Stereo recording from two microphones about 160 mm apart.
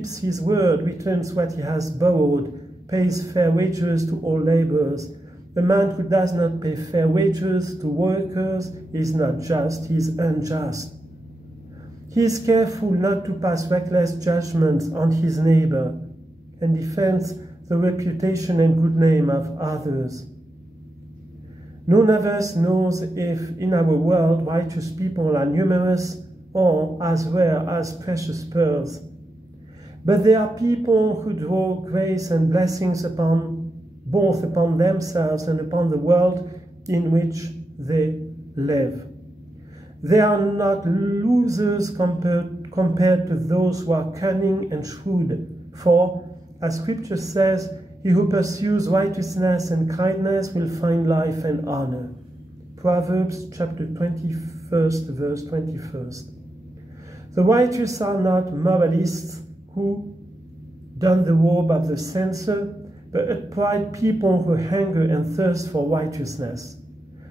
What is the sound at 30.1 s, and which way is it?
A man's voice, 20° right (ahead or behind).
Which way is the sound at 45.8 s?
20° right (ahead or behind).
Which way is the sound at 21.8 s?
20° right (ahead or behind).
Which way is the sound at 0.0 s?
20° right (ahead or behind).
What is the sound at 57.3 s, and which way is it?
A man's voice, 20° right (ahead or behind).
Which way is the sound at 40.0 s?
20° right (ahead or behind).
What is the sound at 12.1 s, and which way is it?
A man's voice, 20° right (ahead or behind).